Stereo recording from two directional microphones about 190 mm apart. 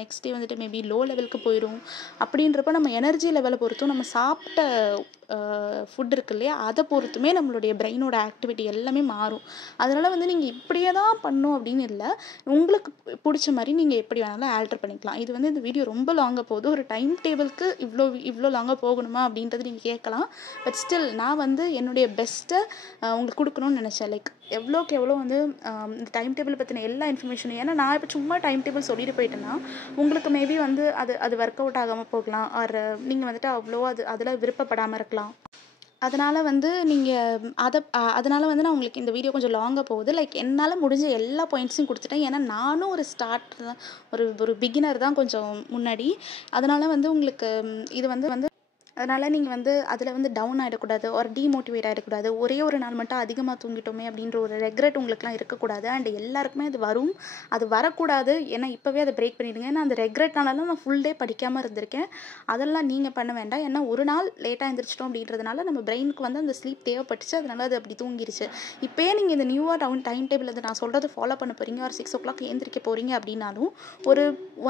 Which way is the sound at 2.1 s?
20° left (ahead or behind).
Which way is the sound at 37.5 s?
25° left (ahead or behind).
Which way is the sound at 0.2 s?
25° left (ahead or behind).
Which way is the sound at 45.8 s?
35° left (ahead or behind).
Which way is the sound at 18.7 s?
25° left (ahead or behind).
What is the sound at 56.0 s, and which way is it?
A woman's voice, 15° left (ahead or behind).